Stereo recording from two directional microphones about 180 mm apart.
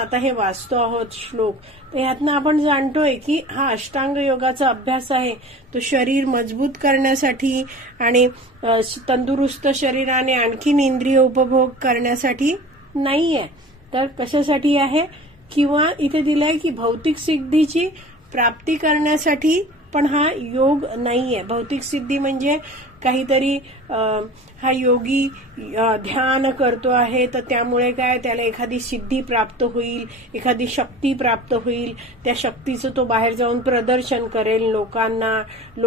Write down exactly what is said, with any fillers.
आता हे वाचतो आहोत श्लोक, तर ह्यातनं आपण जाणतोय की हा अष्टांग योगाचा अभ्यास आहे तो शरीर मजबूत करण्यासाठी आणि तंदुरुस्त शरीराने आणखीन इंद्रिय उपभोग करण्यासाठी नाहीये, तर कशासाठी आहे, किंवा इथे दिलंय की भौतिक सिद्धीची प्राप्ती करण्यासाठी पण हा योग नाहीये. भौतिक सिद्धी म्हणजे काहीतरी हा योगी ध्यान करतो आहे तर त्यामुळे काय त्याला एखादी सिद्धी प्राप्त होईल, एखादी शक्ती प्राप्त होईल, त्या शक्तीचं तो बाहेर जाऊन प्रदर्शन करेल लोकांना,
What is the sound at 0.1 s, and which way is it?
A woman's voice, 40° right (ahead or behind).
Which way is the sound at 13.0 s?
30° right (ahead or behind).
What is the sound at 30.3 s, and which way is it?
A woman's voice, 45° right (ahead or behind).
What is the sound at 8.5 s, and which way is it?
A woman's voice, 30° right (ahead or behind).